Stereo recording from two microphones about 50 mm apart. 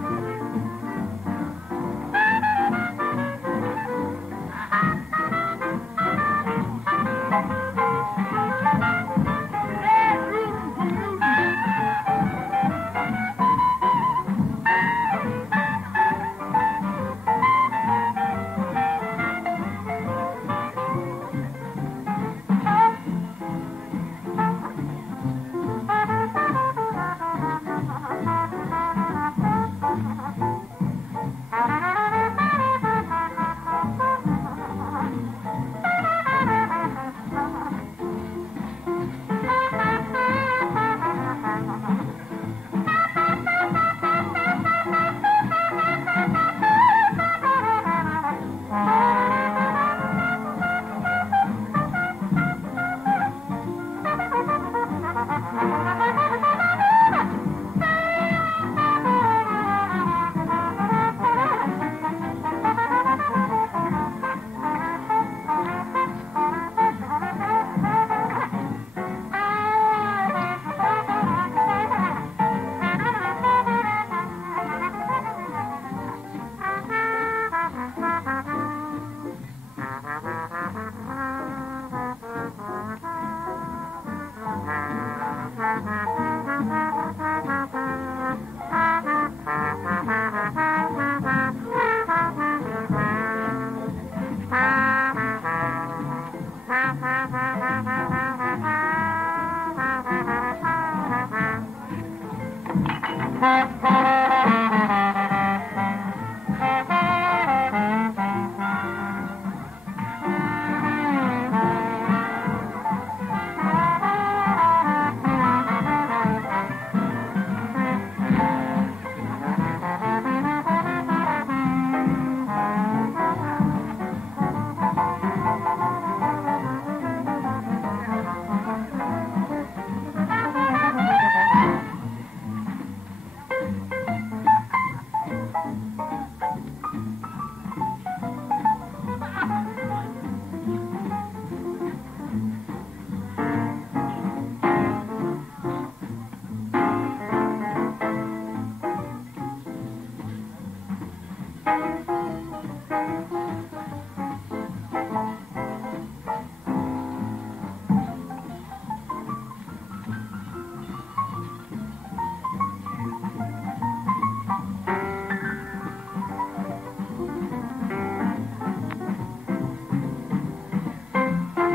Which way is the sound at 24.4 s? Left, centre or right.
Centre.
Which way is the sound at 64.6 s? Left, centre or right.
Centre.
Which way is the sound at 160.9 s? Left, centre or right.
Centre.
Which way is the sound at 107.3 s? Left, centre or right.
Right.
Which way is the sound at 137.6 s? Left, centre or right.
Right.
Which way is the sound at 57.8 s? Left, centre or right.
Centre.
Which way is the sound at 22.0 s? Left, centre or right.
Right.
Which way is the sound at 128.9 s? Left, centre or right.
Right.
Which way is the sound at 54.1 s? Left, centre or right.
Centre.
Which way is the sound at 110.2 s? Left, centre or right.
Right.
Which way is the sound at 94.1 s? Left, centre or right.
Centre.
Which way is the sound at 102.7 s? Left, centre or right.
Centre.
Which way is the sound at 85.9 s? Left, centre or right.
Right.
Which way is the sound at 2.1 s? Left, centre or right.
Centre.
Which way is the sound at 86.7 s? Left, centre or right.
Right.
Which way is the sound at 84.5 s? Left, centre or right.
Right.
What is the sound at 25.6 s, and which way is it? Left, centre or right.
Music, centre.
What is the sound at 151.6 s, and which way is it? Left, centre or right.
Music, right.